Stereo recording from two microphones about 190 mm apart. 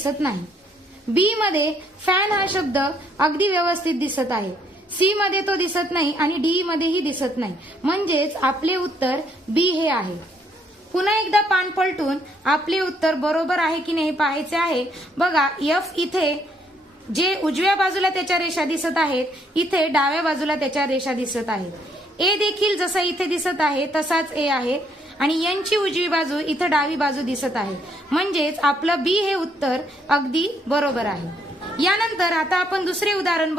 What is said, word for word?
दिसत नाही. बी मध्ये फॅन हा शब्द अगदी व्यवस्थित दिसत आहे. सी मध्ये तो दिसत नाही आणि डी मध्येही दिसत नाही. म्हणजेच आपले उत्तर बी हे आहे. पुन्हा एकदा पान पलटून आपले उत्तर बरोबर आहे की नाही पाहायचे आहे. बघा, एफ इथे जे उजव्या बाजूला त्याच्या रेषा दिसत आहेत, इथे डाव्या बाजूला त्याच्या रेषा दिसत आहेत. ए देखील जसा इथे दिसत आहे तसाच ए आहे आणि एन ची उजवी बाजू इथे डावी बाजू दिसत आहे. म्हणजेच आपलं बी हे उत्तर अगदी बरोबर आहे. यानंतर आता आपण दुसरे उदाहरण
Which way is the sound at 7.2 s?
10° right (ahead or behind).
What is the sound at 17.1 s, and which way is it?
A woman's voice, centre (ahead or behind).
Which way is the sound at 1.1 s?
10° right (ahead or behind).